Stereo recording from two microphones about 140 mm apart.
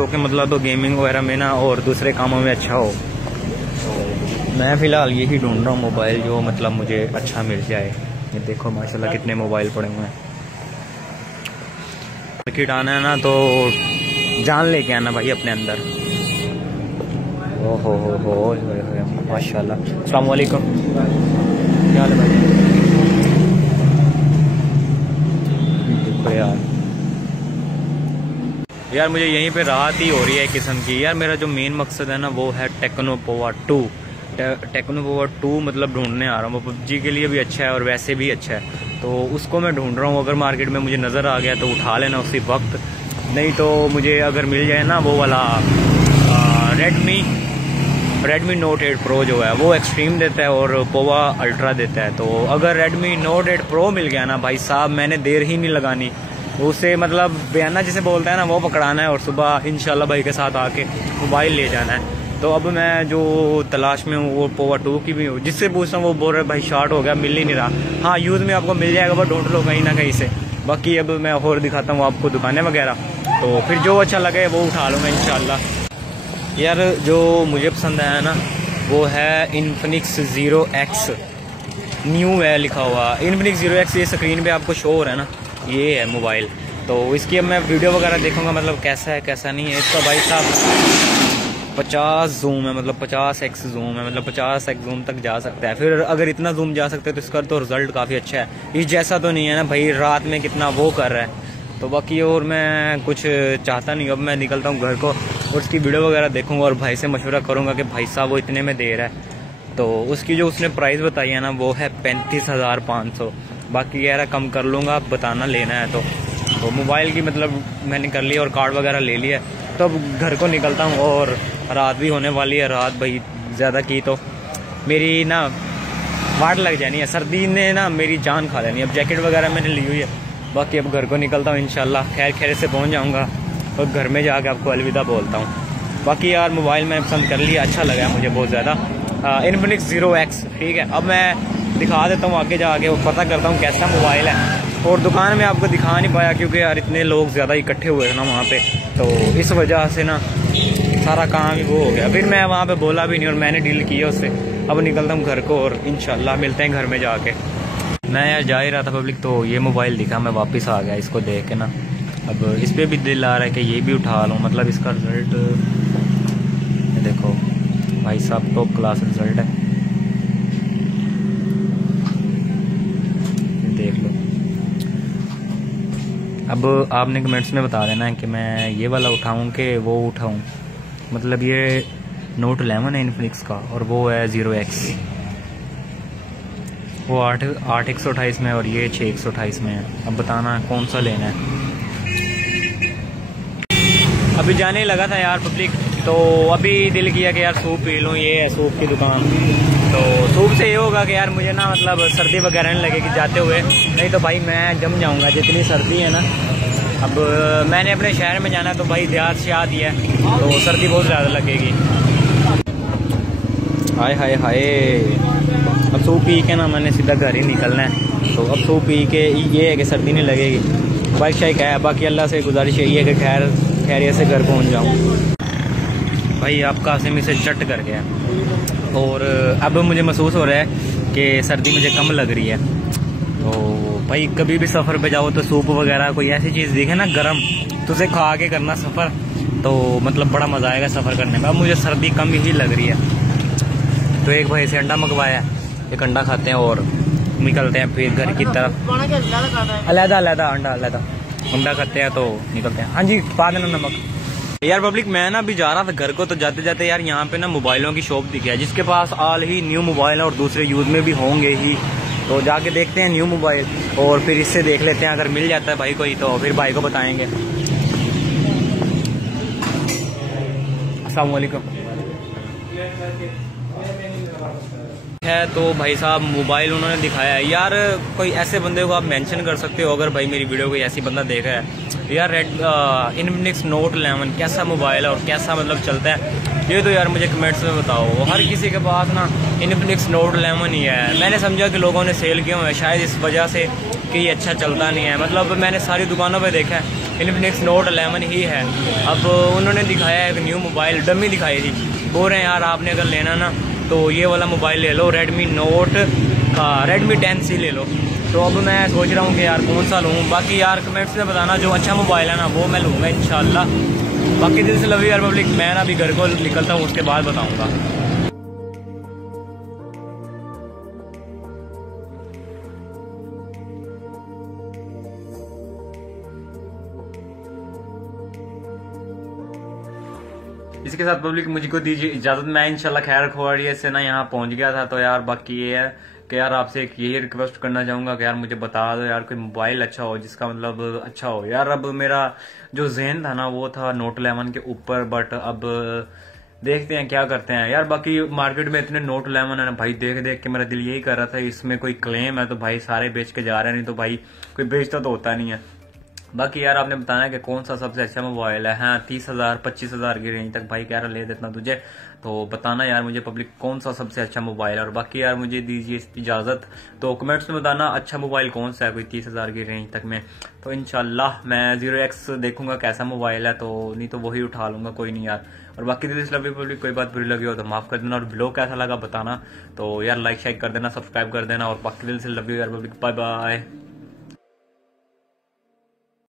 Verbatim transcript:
कि मतलब तो गेमिंग वगैरह में ना और दूसरे कामों में अच्छा हो। तो मैं फ़िलहाल यही ढूंढ रहा हूँ मोबाइल जो मतलब मुझे अच्छा मिल जाए। ये देखो माशाल्लाह कितने मोबाइल पड़े हुए हैं। मार्केट आना है ना तो जान लेके आना भाई अपने अंदर। ओहो हो हो माशाल्लाह। अस्सलाम वालेकुम, क्या हाल है भाई? देखो यार यार मुझे यहीं पे राहत ही हो रही है किस्म की। यार मेरा जो मेन मकसद है ना वो है techno Pova to. Techno Pova to मतलब ढूंढने आ रहा हूँ। वो पबजी के लिए भी अच्छा है और वैसे भी अच्छा है, तो उसको मैं ढूंढ रहा हूँ। अगर मार्केट में मुझे नज़र आ गया तो उठा लेना उसी वक्त, नहीं तो मुझे अगर मिल जाए ना वो वाला Redmi Redmi note eight pro जो है वो एक्सट्रीम देता है और पोवा अल्ट्रा देता है। तो अगर रेडमी नोट एट प्रो मिल गया ना भाई साहब, मैंने देर ही नहीं लगानी, उसे मतलब बयाना जिसे बोलता है ना वो पकड़ाना है और सुबह इंशाल्लाह भाई के साथ आके मोबाइल ले जाना है। तो अब मैं जो तलाश में हूँ वो पोवा टू की भी हूँ। जिससे पूछता हूँ वो बोल रहा है भाई शॉर्ट हो गया, मिल ही नहीं रहा। हाँ यूज़ में आपको मिल जाएगा, बट ढूंढ लो कहीं ना कहीं से। बाकी अब मैं और दिखाता हूँ आपको दुकानें वगैरह, तो फिर जो अच्छा लगे वो उठा लूँगा इंशाल्लाह। यार जो मुझे पसंद आया ना वो है इन्फिनिक्स ज़ीरो एक्स, न्यू है लिखा हुआ इन्फिनिक्स ज़ीरो एक्स। ये स्क्रीन पे आपको शो हो रहा है ना, ये है मोबाइल। तो इसकी अब मैं वीडियो वगैरह देखूंगा मतलब कैसा है कैसा नहीं है इसका। भाई साहब पचास जूम है, मतलब पचास एक्स जूम है, मतलब पचास एक्स जूम तक जा सकता है। फिर अगर इतना जूम जा सकते हैं तो इसका तो रिजल्ट काफ़ी अच्छा है। इस जैसा तो नहीं है ना भाई रात में कितना वो कर रहा है। तो बाकी और मैं कुछ चाहता नहीं। अब मैं निकलता हूँ घर को और उसकी वीडियो वगैरह देखूंगा और भाई से मशवरा करूँगा कि भाई साहब वो इतने में दे रहा है। तो उसकी जो उसने प्राइस बताई है ना वो है पैंतीस हज़ार पाँच सौ। बाकी यार कम कर लूँगा, आप बताना लेना है तो। तो मोबाइल की मतलब मैंने कर लिया और कार्ड वगैरह ले लिया। तो अब घर को निकलता हूँ और रात भी होने वाली है। रात भाई ज़्यादा की तो मेरी ना वाट लग जानी है, सर्दी ने ना मेरी जान खा लेनी है। अब जैकेट वगैरह मैंने ली हुई है। बाकी अब घर को निकलता हूँ इंशाल्लाह, खैर खैर से पहुँच जाऊँगा और घर में जाके आपको अलविदा बोलता हूँ। बाकी यार मोबाइल मैंने पसंद कर लिया, अच्छा लगा मुझे बहुत ज़्यादा। इन्फिनिक्स ज़ीरो एक्स ठीक है। अब मैं दिखा देता हूँ आगे जाके, वो पता करता हूँ कैसा मोबाइल है। और दुकान में आपको दिखा नहीं पाया क्योंकि यार इतने लोग ज़्यादा इकट्ठे हुए थे ना वहाँ पे, तो इस वजह से ना सारा काम ही वो हो गया। फिर मैं वहाँ पे बोला भी नहीं और मैंने डील किया उससे। अब निकलता हूँ घर को और इंशाल्लाह मिलते हैं घर में जाके। मैं यार जा ही रहा था पब्लिक, तो ये मोबाइल दिखा, मैं वापस आ गया इसको देख के ना। अब इस पर भी दिल आ रहा है कि ये भी उठा लूँ। मतलब इसका रिज़ल्ट देखो भाई साहब, टॉप क्लास रिज़ल्ट है, देख लो। अब आपने कमेंट्स में बता देना है कि मैं ये वाला उठाऊं कि वो उठाऊं। मतलब ये नोट इलेवन है इन्फिनिक्स का और वो है ज़ीरो एक्स। वो आठ आठ एक सौ अट्ठाईस में और ये छः एक सौ अट्ठाईस में है। अब बताना कौन सा लेना है। अभी जाने लगा था यार पब्लिक, तो अभी दिल किया कि यार सूप पी लूँ। ये है सूप की दुकान। तो सूप से ये होगा कि यार मुझे ना मतलब सर्दी वगैरह नहीं लगेगी जाते हुए, नहीं तो भाई मैं जम जाऊँगा, जितनी सर्दी है ना। अब मैंने अपने शहर में जाना तो भाई देहात शहात ही है, तो सर्दी बहुत ज़्यादा लगेगी। हाय हाय हाय, अब सूप पी के ना मैंने सीधा घर ही निकलना है। तो अब सूप पी के ये है कि सर्दी नहीं लगेगी। बाइक शाइक है, बाकी अल्लाह से गुजारिश यही है कि खैर खैरियत से घर पहुंच जाऊं। भाई आप कासिम से चट कर गया, और अब मुझे महसूस हो रहा है कि सर्दी मुझे कम लग रही है। तो भाई कभी भी सफ़र पे जाओ तो सूप वगैरह कोई ऐसी चीज़ दिखे ना गरम, तो उसे खा के करना सफ़र, तो मतलब बड़ा मज़ा आएगा सफ़र करने में। अब मुझे सर्दी कम ही लग रही है। तो एक भाई से अंडा मंगवाया, एक अंडा खाते हैं और निकलते हैं फिर घर की तरफ। अलहदा अलहदा अंडा अलहदा अंडा खाते हैं तो निकलते हैं। हाँ जी, पा देना नमक। यार पब्लिक मैं ना अभी जा रहा था घर को, तो जाते जाते यार यहाँ पे ना मोबाइलों की शॉप दिखी है, जिसके पास आल ही न्यू मोबाइल है और दूसरे यूज में भी होंगे ही। तो जाके देखते हैं न्यू मोबाइल, और फिर इससे देख लेते हैं, अगर मिल जाता है भाई कोई तो फिर भाई को बताएंगे। अस्सलाम वालेकुम है। तो भाई साहब मोबाइल उन्होंने दिखाया है। यार कोई ऐसे बंदे को आप मेंशन कर सकते हो, अगर भाई मेरी वीडियो कोई ऐसी बंदा देखा है। यार रेड इन्फिनिक्स नोट इलेवन कैसा मोबाइल है और कैसा मतलब चलता है, ये तो यार मुझे कमेंट्स में बताओ। हर किसी के पास ना इन्फिनिक्स नोट इलेवन ही है। मैंने समझा कि लोगों ने सेल किया है शायद इस वजह से कि ये अच्छा चलता नहीं है। मतलब मैंने सारी दुकानों पे देखा है इन्फिनिक्स नोट इलेवन ही है। अब उन्होंने दिखाया एक न्यू मोबाइल, डमी दिखाई थी। बोल रहे हैं यार आपने अगर लेना ना तो ये वाला मोबाइल ले लो, रेडमी नोट रेडमी टेन सी ले लो। तो अब मैं सोच रहा हूँ कि यार कौन सा लूँ। बाकी यार कमेंट्स में बताना, जो अच्छा मोबाइल है ना वो मैं लूँगा इंशाल्लाह। बाकी दिल से लव यू यार पब्लिक, मैं ना अभी घर को निकलता हूँ, उसके बाद बताऊँगा। इसके साथ पब्लिक मुझको दीजिए इजाजत। मैं इंशाल्लाह खैर खैरियत से ना यहाँ पहुंच गया था। तो यार बाकी ये है कि यार आपसे एक यही रिक्वेस्ट करना चाहूंगा कि यार मुझे बता दो यार कोई मोबाइल अच्छा हो, जिसका मतलब अच्छा हो। यार अब मेरा जो ज़हन था ना वो था नोट इलेवन के ऊपर, बट अब देखते हैं क्या करते हैं यार। बाकी मार्केट में इतने नोट इलेवन है ना भाई, देख देख के मेरा दिल यही कर रहा था इसमें कोई क्लेम है तो भाई सारे बेच के जा रहे हैं, नहीं तो भाई कोई बेचता तो होता नहीं है। बाकी यार आपने बताना है कि कौन सा सबसे अच्छा मोबाइल है। हाँ तीस हजार पच्चीस हजार की रेंज तक भाई कह रहा ले देता तुझे, तो बताना यार मुझे पब्लिक कौन सा सबसे अच्छा मोबाइल है। और बाकी यार मुझे दीजिए इजाजत, तो कमेंट्स में बताना अच्छा मोबाइल कौन सा है कोई तीस हजार की रेंज तक में। तो इंशाल्लाह मैं जीरो एक्स देखूंगा कैसा मोबाइल है, तो नहीं तो वही उठा लूंगा, कोई नहीं यार। और बाकी दिल से पब्लिक कोई बात बुरी लगी हो तो माफ कर देना, और ब्लॉग कैसा लगा बताना। तो यार लाइक शाइक कर देना, सब्सक्राइब कर देना, और बाकी दिल से लव यू यार पब्लिक, बाय बाय।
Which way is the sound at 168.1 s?
5° right (ahead or behind).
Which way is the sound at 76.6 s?
Centre (ahead or behind).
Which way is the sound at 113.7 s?
10° left (ahead or behind).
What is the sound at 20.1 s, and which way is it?
Speech, 10° left (ahead or behind).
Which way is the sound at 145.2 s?
Centre (ahead or behind).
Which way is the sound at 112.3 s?
10° left (ahead or behind).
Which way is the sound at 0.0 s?
10° left (ahead or behind).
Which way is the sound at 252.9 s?
20° left (ahead or behind).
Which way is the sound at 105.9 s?
5° left (ahead or behind).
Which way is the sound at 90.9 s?
5° left (ahead or behind).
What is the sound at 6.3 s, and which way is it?
Speech, centre (ahead or behind).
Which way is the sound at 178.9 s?
Centre (ahead or behind).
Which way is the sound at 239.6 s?
Centre (ahead or behind).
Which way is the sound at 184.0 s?
10° left (ahead or behind).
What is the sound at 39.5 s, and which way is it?
Speech, 10° left (ahead or behind).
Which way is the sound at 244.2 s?
15° left (ahead or behind).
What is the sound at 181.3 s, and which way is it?
Speech, 15° left (ahead or behind).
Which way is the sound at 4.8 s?
Centre (ahead or behind).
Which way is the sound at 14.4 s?
20° left (ahead or behind).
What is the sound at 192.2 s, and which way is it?
Vehicle, 90° left.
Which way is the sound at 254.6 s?
Centre (ahead or behind).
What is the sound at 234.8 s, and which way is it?
Speech, 5° left (ahead or behind).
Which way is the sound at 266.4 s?
20° left (ahead or behind).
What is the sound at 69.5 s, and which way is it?
Speech, centre (ahead or behind).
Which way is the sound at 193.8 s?
90° left.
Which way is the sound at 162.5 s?
Centre (ahead or behind).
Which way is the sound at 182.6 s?
15° left (ahead or behind).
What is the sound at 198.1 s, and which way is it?
Speech, 60° left (ahead or behind).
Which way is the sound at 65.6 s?
Centre (ahead or behind).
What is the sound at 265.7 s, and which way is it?
Speech, centre (ahead or behind).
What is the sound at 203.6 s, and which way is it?
Speech, 20° left (ahead or behind).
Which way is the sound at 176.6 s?
10° left (ahead or behind).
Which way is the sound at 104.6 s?
20° left (ahead or behind).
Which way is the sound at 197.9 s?
20° left (ahead or behind).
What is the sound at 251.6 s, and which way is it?
Speech, 10° left (ahead or behind).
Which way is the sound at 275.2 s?
Centre (ahead or behind).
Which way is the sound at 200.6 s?
Centre (ahead or behind).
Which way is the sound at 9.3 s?
Centre (ahead or behind).